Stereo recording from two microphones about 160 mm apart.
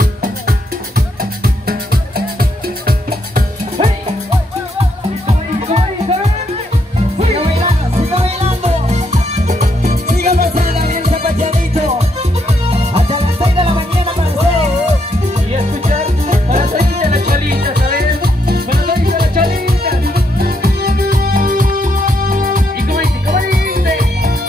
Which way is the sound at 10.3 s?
70° right (ahead or behind).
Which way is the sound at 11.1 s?
40° right (ahead or behind).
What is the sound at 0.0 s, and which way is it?
Music, 65° right (ahead or behind).